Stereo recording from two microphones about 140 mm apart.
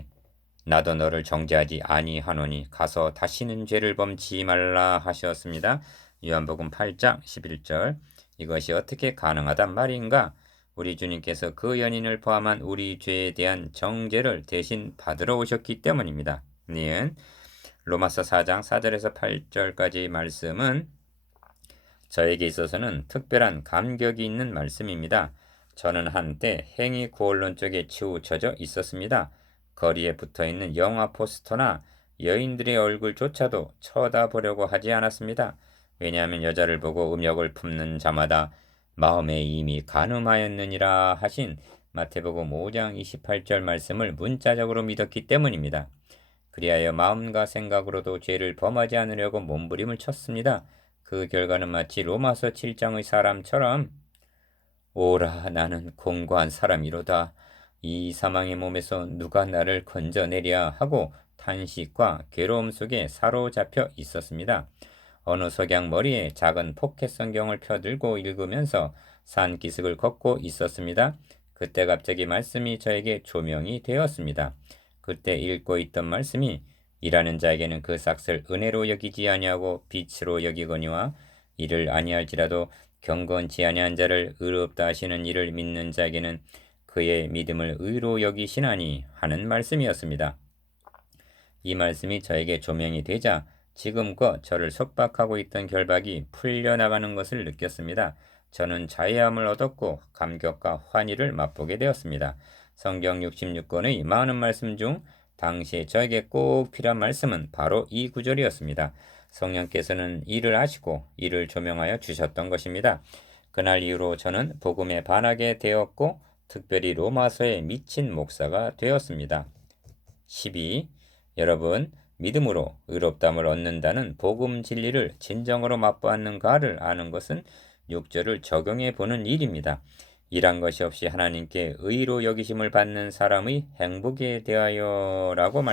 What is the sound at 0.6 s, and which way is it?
Speech, 35° right (ahead or behind).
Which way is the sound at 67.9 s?
35° right (ahead or behind).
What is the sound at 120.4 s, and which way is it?
Speech, 35° right (ahead or behind).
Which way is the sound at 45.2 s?
45° right (ahead or behind).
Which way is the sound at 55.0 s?
40° right (ahead or behind).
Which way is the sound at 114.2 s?
35° right (ahead or behind).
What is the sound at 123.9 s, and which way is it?
Speech, 35° right (ahead or behind).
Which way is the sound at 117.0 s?
35° right (ahead or behind).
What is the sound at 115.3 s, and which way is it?
Speech, 50° left (ahead or behind).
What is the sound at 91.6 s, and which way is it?
Speech, 40° right (ahead or behind).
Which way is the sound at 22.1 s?
35° right (ahead or behind).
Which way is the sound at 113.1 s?
40° right (ahead or behind).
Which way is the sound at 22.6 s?
35° right (ahead or behind).